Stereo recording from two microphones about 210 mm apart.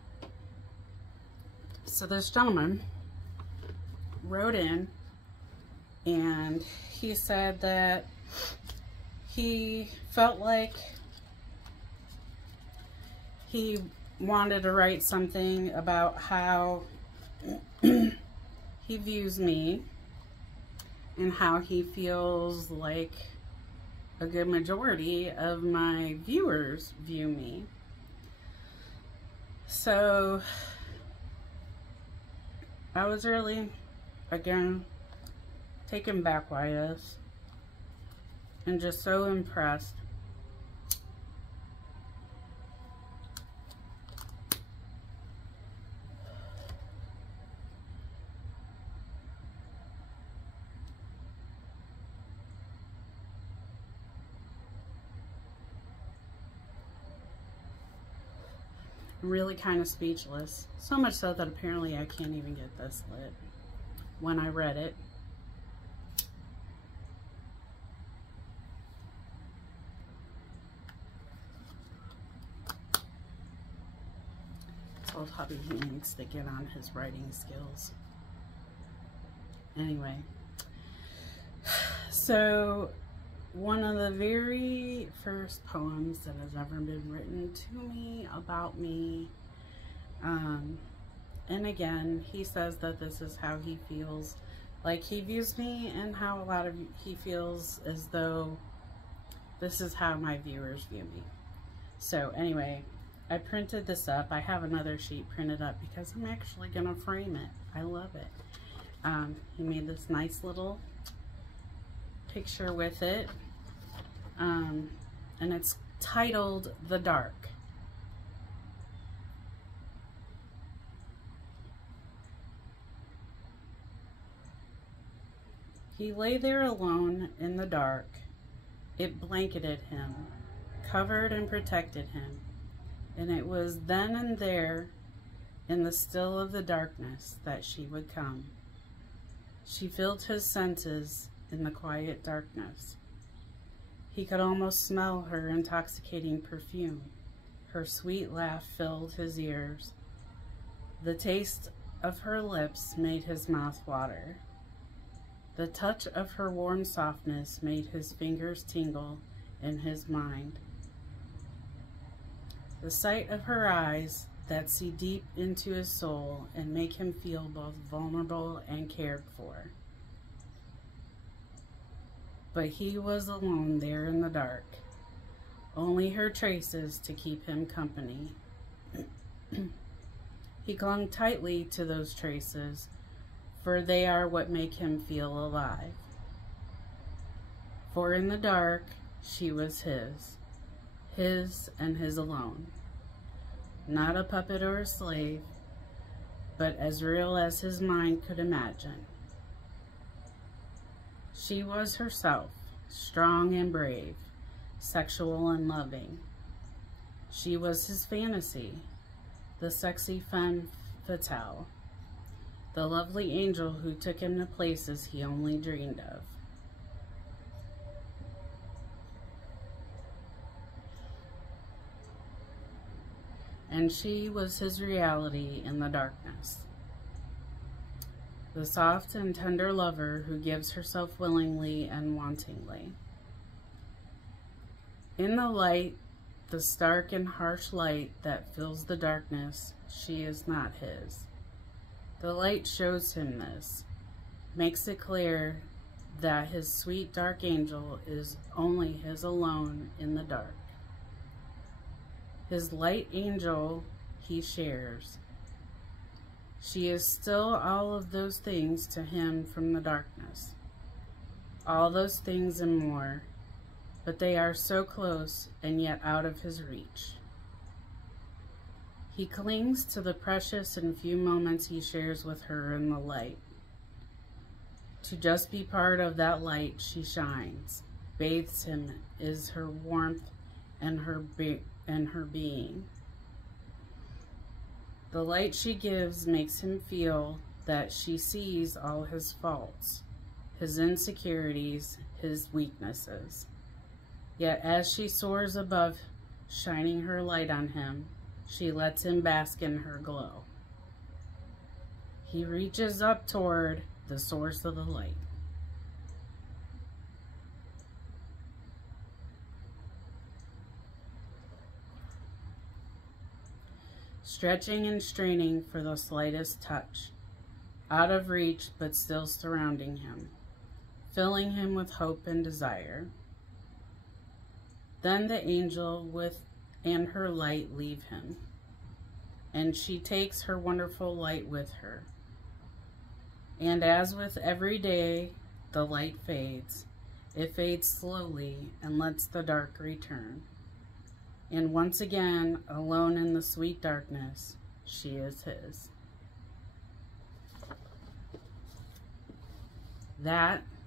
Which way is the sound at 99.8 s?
15° left (ahead or behind).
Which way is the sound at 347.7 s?
15° left (ahead or behind).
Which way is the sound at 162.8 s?
15° left (ahead or behind).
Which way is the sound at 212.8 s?
15° left (ahead or behind).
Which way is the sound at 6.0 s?
15° left (ahead or behind).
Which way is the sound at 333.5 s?
15° left (ahead or behind).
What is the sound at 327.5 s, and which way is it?
Speech, 15° left (ahead or behind).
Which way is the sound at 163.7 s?
15° left (ahead or behind).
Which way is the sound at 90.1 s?
15° left (ahead or behind).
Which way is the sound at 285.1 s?
10° left (ahead or behind).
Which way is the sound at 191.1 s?
15° left (ahead or behind).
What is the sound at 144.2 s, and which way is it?
Speech, 15° left (ahead or behind).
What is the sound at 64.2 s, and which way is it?
Speech, 15° left (ahead or behind).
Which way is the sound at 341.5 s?
15° left (ahead or behind).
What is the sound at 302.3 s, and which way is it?
Speech, 15° left (ahead or behind).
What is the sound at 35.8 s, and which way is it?
Speech, 15° left (ahead or behind).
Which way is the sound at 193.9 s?
15° left (ahead or behind).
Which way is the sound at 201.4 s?
15° left (ahead or behind).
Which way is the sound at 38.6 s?
10° left (ahead or behind).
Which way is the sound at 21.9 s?
15° left (ahead or behind).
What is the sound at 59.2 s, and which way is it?
Speech, 15° left (ahead or behind).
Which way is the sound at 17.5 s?
15° left (ahead or behind).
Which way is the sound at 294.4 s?
15° left (ahead or behind).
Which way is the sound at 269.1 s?
15° left (ahead or behind).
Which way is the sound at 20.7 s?
15° left (ahead or behind).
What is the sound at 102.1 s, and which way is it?
A woman's voice, 15° left (ahead or behind).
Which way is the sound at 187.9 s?
15° left (ahead or behind).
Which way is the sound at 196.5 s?
10° left (ahead or behind).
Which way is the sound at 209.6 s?
10° left (ahead or behind).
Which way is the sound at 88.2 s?
15° left (ahead or behind).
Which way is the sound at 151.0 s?
10° left (ahead or behind).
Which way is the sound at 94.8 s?
15° left (ahead or behind).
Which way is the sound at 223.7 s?
15° left (ahead or behind).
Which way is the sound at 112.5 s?
15° left (ahead or behind).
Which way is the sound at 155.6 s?
15° left (ahead or behind).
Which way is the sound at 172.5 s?
15° left (ahead or behind).